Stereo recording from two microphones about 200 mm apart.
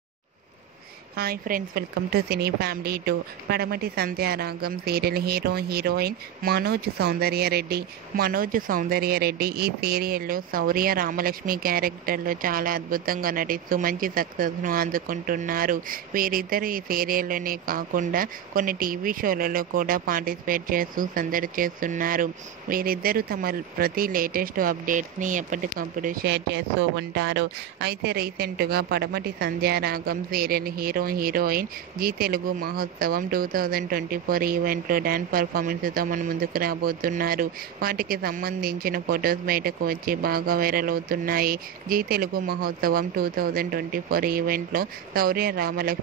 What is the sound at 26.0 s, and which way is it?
Speech, 55° right (ahead or behind).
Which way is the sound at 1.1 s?
50° right (ahead or behind).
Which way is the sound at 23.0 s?
50° right (ahead or behind).